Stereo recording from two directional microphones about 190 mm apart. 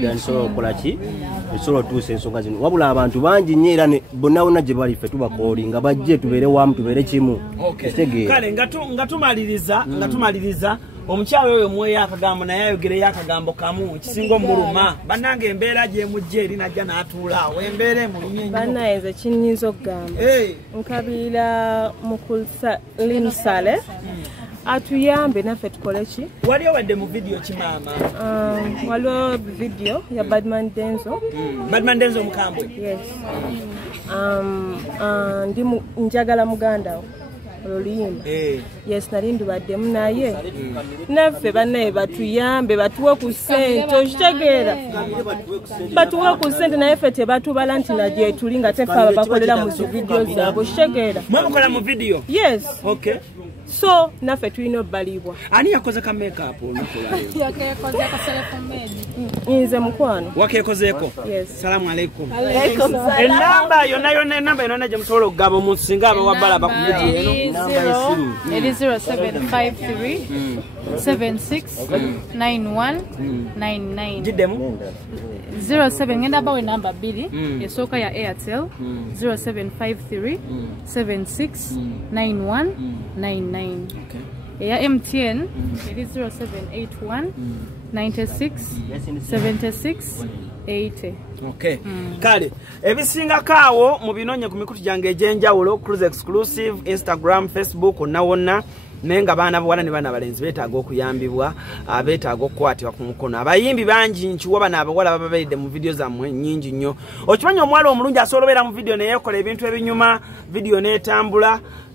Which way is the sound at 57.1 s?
20° right (ahead or behind).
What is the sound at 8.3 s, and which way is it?
A man's voice, 60° right (ahead or behind).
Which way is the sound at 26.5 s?
60° right (ahead or behind).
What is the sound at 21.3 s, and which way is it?
Speech, 5° right (ahead or behind).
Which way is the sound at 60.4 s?
60° right (ahead or behind).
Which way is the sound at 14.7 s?
60° right (ahead or behind).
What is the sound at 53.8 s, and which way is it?
Speech, 5° right (ahead or behind).